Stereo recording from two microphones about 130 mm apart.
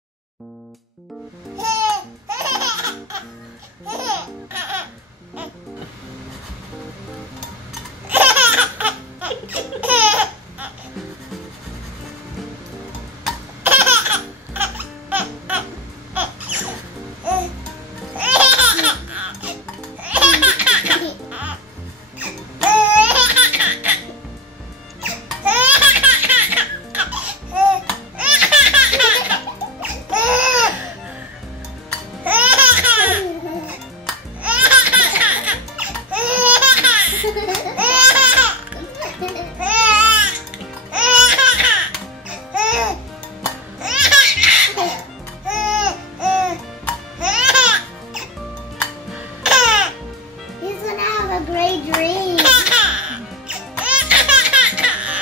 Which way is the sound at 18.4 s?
10° right (ahead or behind).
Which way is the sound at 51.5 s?
20° left (ahead or behind).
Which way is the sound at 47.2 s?
5° right (ahead or behind).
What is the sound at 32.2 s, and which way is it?
Laughter, 15° right (ahead or behind).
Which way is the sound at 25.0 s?
10° right (ahead or behind).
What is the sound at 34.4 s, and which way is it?
Laughter, 10° right (ahead or behind).